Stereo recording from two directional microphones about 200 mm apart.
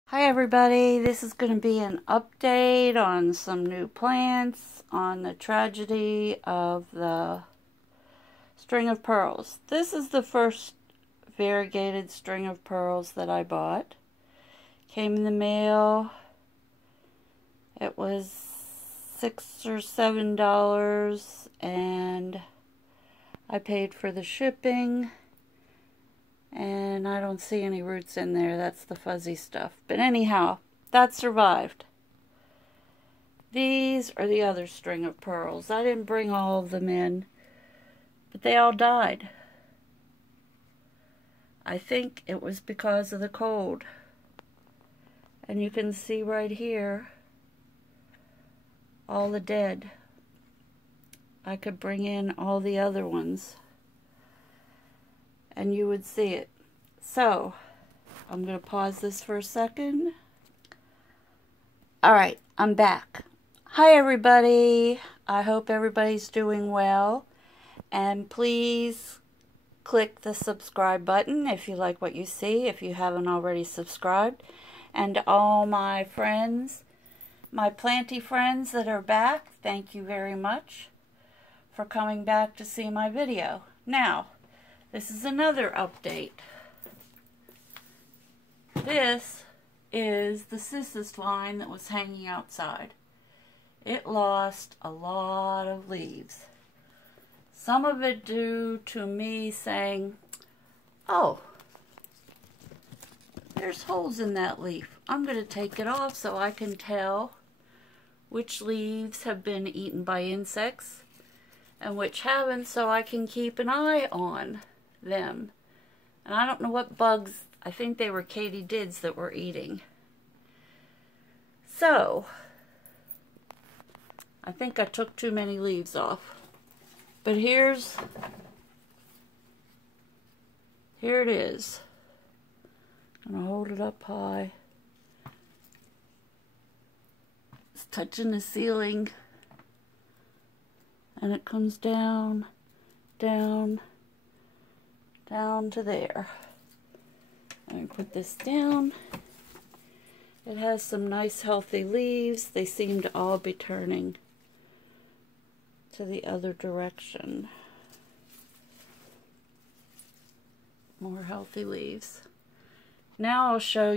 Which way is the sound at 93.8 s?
15° left (ahead or behind).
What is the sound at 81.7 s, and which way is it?
Speech, 5° right (ahead or behind).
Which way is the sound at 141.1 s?
25° left (ahead or behind).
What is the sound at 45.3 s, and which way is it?
Speech, centre (ahead or behind).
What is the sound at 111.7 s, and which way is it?
A woman's voice, centre (ahead or behind).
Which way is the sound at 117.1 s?
5° left (ahead or behind).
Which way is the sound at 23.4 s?
5° right (ahead or behind).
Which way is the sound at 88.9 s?
5° left (ahead or behind).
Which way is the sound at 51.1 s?
Centre (ahead or behind).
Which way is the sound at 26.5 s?
Centre (ahead or behind).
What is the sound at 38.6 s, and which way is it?
Speech, centre (ahead or behind).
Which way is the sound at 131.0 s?
20° left (ahead or behind).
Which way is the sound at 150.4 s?
20° left (ahead or behind).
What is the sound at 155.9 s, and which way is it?
A woman's voice, 25° left (ahead or behind).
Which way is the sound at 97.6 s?
15° left (ahead or behind).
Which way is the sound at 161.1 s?
20° left (ahead or behind).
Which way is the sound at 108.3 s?
Centre (ahead or behind).